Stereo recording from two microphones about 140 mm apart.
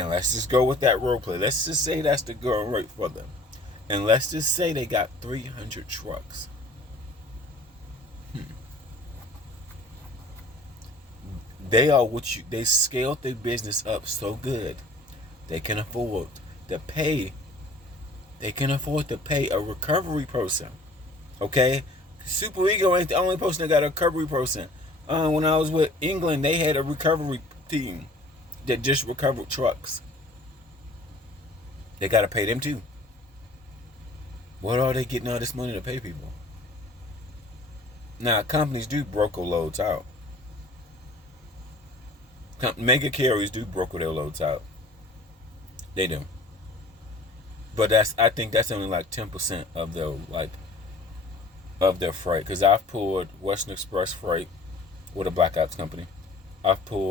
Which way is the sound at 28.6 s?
35° right (ahead or behind).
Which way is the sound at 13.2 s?
35° right (ahead or behind).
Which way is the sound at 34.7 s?
30° right (ahead or behind).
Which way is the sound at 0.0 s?
30° right (ahead or behind).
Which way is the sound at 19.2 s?
30° right (ahead or behind).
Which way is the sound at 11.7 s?
30° right (ahead or behind).